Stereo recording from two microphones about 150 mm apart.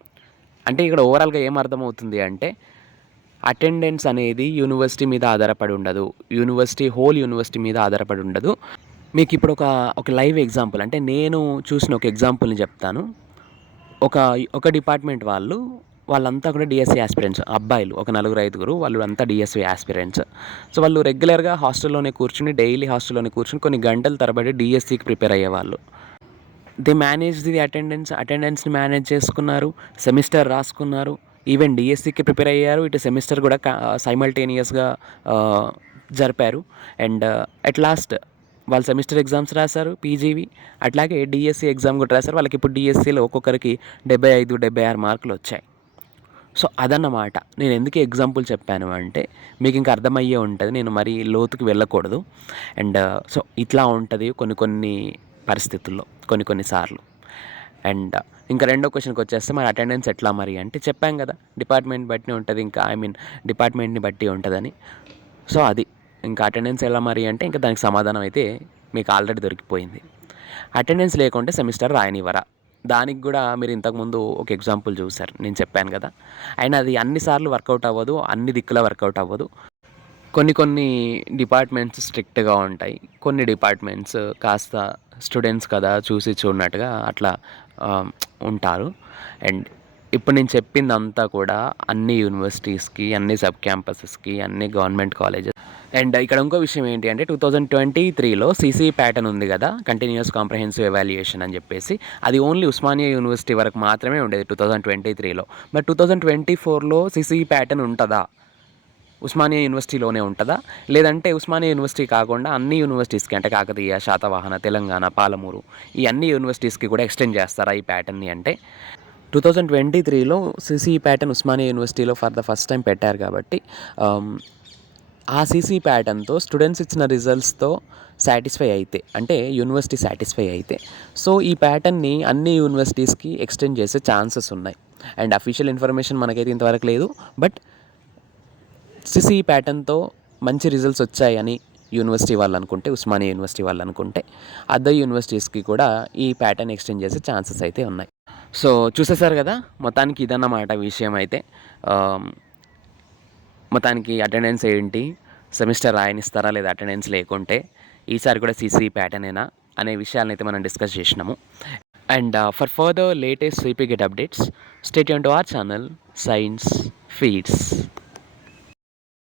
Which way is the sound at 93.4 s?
45° right (ahead or behind).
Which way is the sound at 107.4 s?
30° right (ahead or behind).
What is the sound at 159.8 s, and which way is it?
Speech, 25° right (ahead or behind).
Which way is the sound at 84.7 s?
30° right (ahead or behind).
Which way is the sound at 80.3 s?
30° right (ahead or behind).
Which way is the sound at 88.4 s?
25° right (ahead or behind).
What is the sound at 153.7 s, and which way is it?
Speech, 30° right (ahead or behind).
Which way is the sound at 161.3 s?
25° right (ahead or behind).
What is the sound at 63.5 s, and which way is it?
Speech, 45° right (ahead or behind).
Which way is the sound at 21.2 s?
40° right (ahead or behind).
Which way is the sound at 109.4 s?
30° right (ahead or behind).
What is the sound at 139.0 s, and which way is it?
Speech, 45° right (ahead or behind).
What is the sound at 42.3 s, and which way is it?
Speech, 50° right (ahead or behind).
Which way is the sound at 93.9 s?
30° right (ahead or behind).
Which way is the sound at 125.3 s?
50° right (ahead or behind).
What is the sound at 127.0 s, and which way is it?
Speech, 45° right (ahead or behind).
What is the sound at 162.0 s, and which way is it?
Speech, 35° right (ahead or behind).